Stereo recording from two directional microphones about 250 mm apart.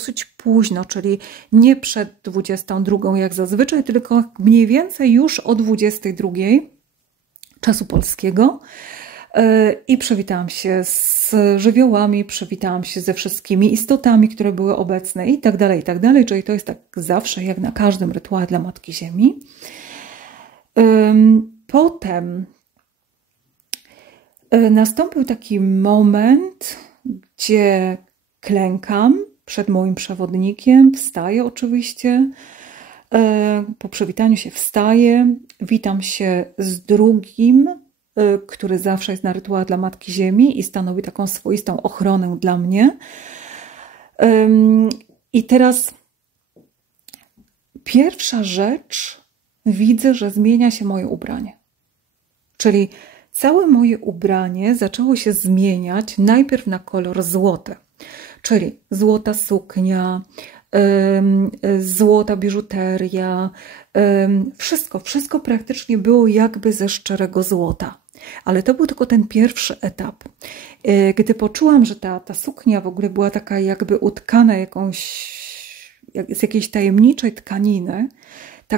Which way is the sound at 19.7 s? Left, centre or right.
Right.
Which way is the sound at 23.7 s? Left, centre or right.
Right.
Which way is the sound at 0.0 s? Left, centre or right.
Right.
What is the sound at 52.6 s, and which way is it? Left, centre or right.
Speech, right.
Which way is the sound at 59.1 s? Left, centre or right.
Right.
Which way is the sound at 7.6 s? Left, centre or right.
Right.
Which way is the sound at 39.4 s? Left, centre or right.
Right.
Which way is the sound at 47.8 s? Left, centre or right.
Right.